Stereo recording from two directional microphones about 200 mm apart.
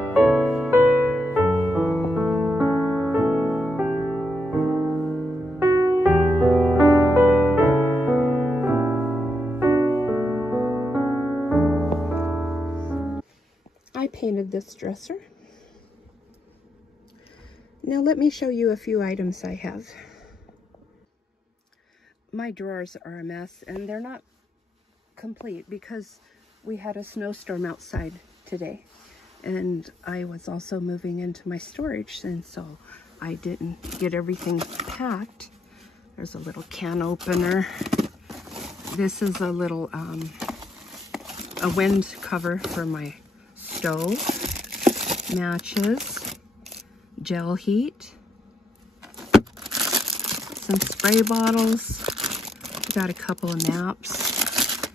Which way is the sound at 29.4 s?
Centre (ahead or behind).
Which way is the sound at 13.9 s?
5° right (ahead or behind).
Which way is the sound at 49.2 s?
Centre (ahead or behind).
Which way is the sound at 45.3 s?
Centre (ahead or behind).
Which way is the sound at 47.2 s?
Centre (ahead or behind).